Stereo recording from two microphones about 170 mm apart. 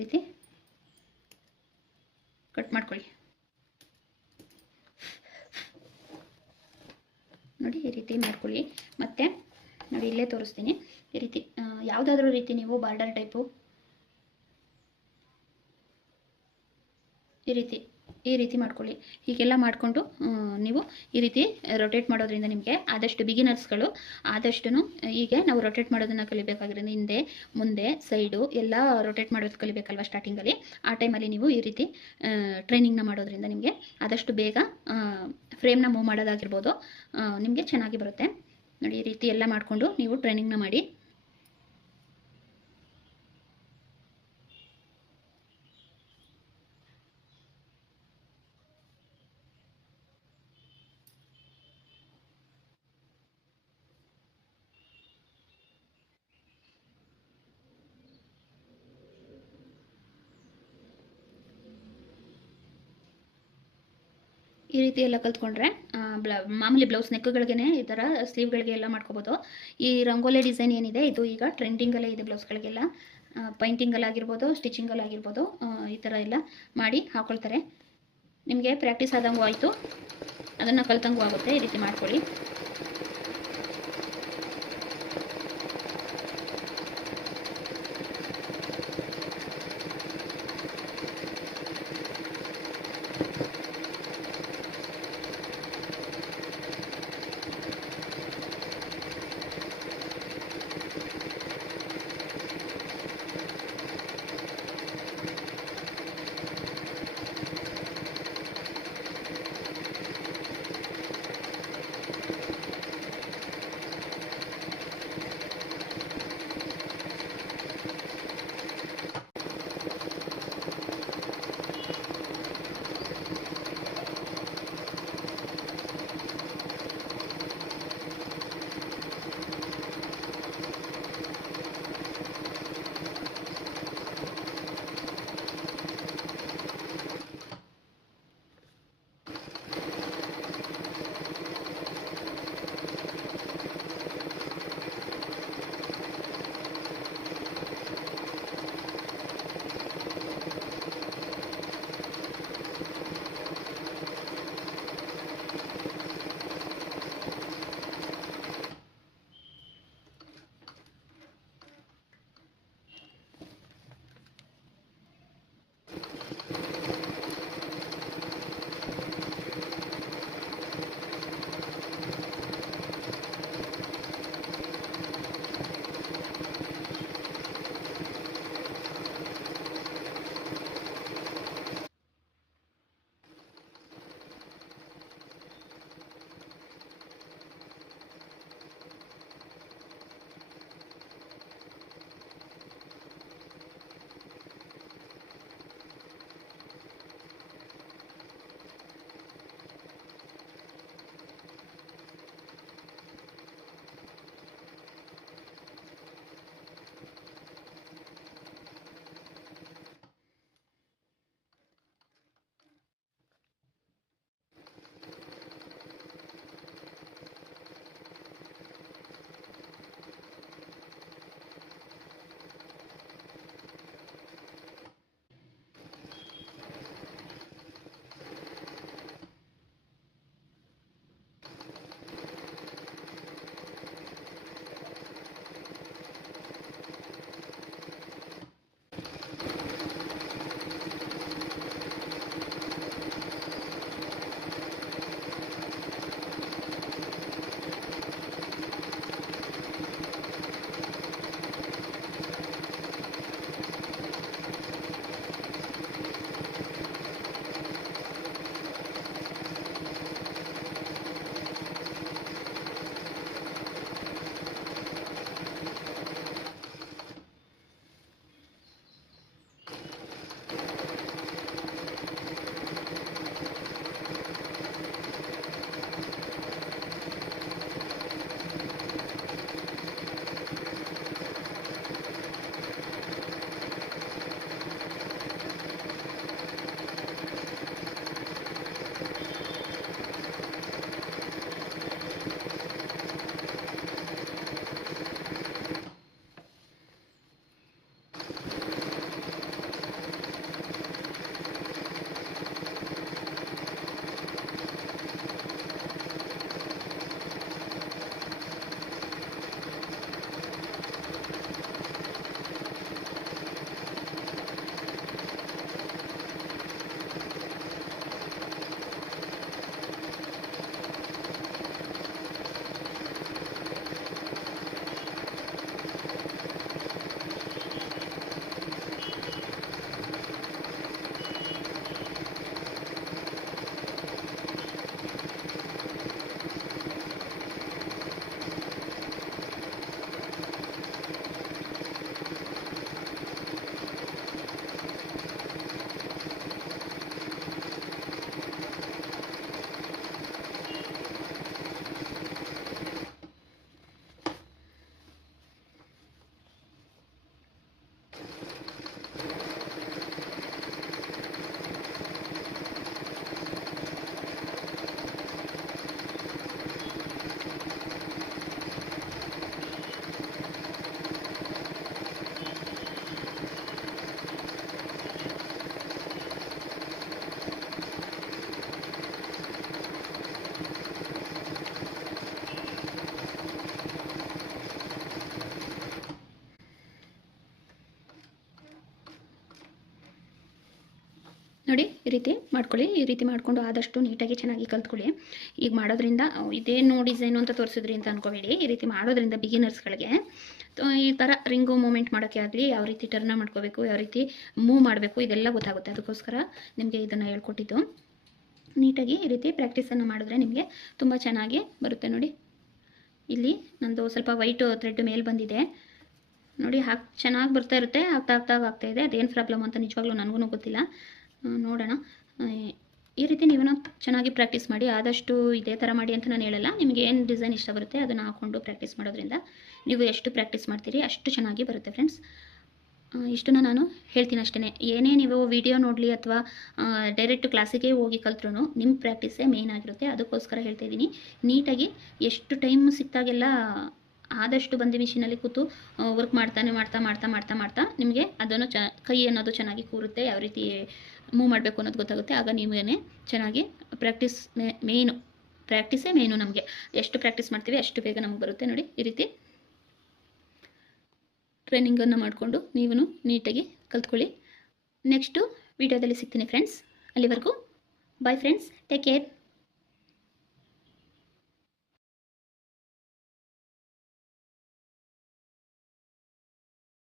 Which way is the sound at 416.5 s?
90° left.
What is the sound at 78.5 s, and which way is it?
Speech, 85° left.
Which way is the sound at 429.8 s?
90° left.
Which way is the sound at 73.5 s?
65° left (ahead or behind).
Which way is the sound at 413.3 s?
75° left (ahead or behind).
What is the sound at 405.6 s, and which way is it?
A woman's voice, 85° left.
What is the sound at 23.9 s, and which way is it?
A woman's voice, 70° left (ahead or behind).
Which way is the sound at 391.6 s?
65° left (ahead or behind).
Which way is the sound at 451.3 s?
80° left.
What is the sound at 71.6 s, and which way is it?
Speech, 75° left (ahead or behind).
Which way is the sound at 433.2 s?
90° left.